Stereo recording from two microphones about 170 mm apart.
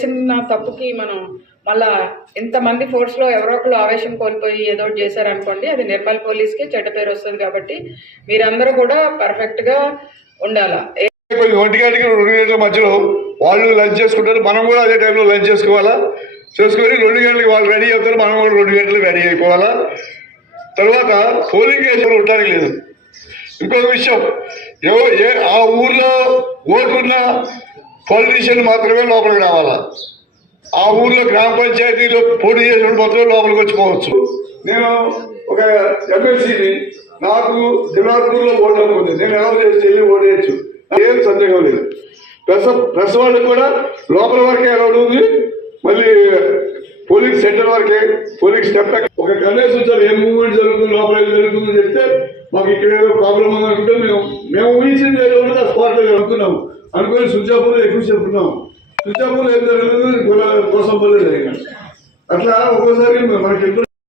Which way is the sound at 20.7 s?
60° right (ahead or behind).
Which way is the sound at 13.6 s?
65° right (ahead or behind).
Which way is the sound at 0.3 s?
55° right (ahead or behind).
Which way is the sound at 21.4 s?
65° right (ahead or behind).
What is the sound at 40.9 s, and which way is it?
A man's voice, 35° right (ahead or behind).